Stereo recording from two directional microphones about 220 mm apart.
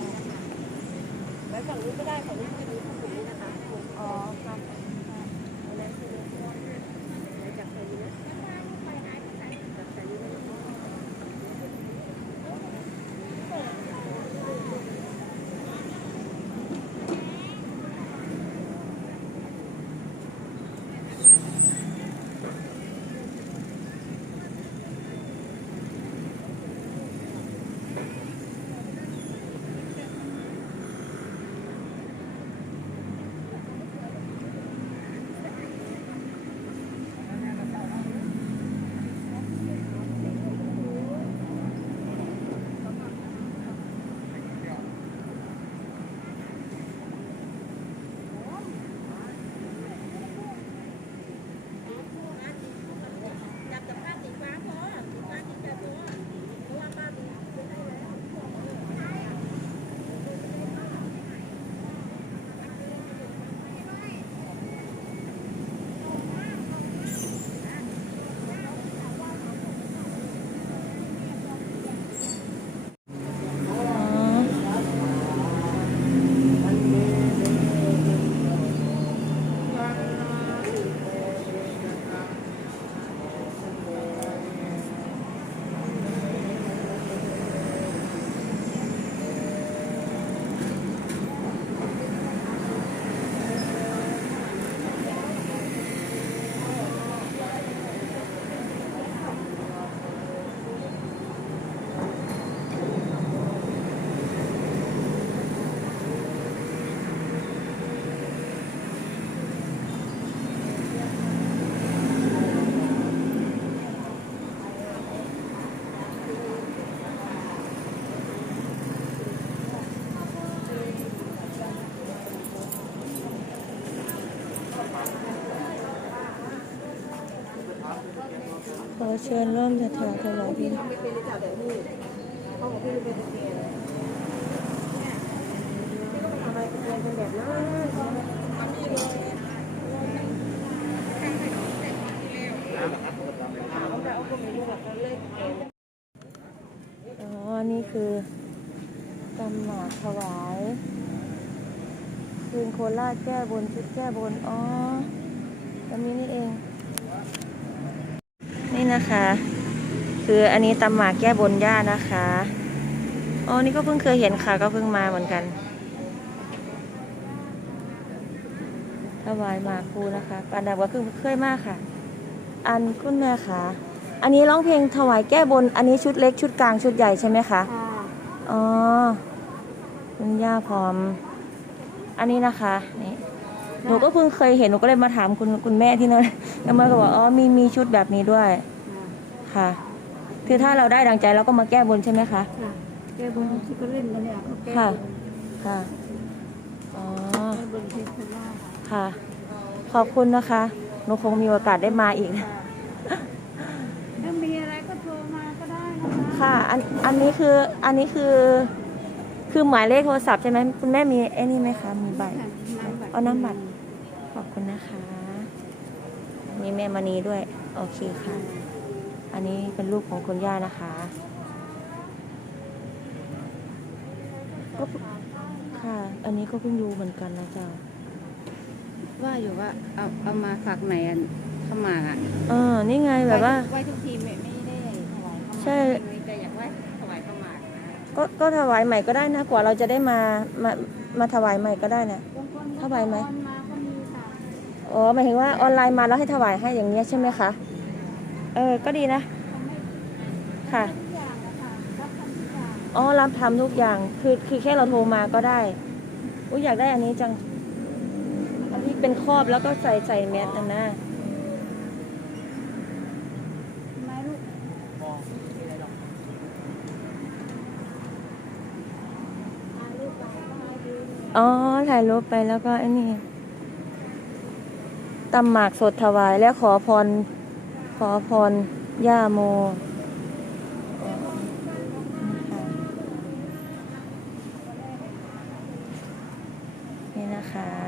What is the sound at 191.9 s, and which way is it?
A woman's voice, 40° left (ahead or behind).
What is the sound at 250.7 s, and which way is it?
Speech, 5° left (ahead or behind).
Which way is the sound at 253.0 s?
20° left (ahead or behind).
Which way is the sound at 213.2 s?
10° right (ahead or behind).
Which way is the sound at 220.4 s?
5° left (ahead or behind).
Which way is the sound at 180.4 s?
10° left (ahead or behind).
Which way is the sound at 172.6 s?
10° left (ahead or behind).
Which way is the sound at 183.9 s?
40° left (ahead or behind).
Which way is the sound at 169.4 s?
5° left (ahead or behind).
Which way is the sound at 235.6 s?
Centre (ahead or behind).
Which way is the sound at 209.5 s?
5° left (ahead or behind).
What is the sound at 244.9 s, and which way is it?
A woman's voice, 20° left (ahead or behind).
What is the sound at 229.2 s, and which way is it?
Speech, 50° left (ahead or behind).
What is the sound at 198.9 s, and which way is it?
A woman's voice, 5° left (ahead or behind).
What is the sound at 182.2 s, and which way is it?
A woman's voice, 5° left (ahead or behind).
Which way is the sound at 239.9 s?
20° left (ahead or behind).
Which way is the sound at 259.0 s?
25° left (ahead or behind).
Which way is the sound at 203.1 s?
10° left (ahead or behind).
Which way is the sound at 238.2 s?
10° left (ahead or behind).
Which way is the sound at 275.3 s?
10° left (ahead or behind).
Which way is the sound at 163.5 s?
5° left (ahead or behind).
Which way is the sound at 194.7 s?
25° left (ahead or behind).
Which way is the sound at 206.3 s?
15° left (ahead or behind).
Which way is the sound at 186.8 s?
45° left (ahead or behind).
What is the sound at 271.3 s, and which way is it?
A woman's voice, 5° left (ahead or behind).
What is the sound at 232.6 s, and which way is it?
Speech, centre (ahead or behind).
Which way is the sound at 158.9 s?
Centre (ahead or behind).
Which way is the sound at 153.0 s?
10° left (ahead or behind).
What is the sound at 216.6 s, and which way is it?
Speech, centre (ahead or behind).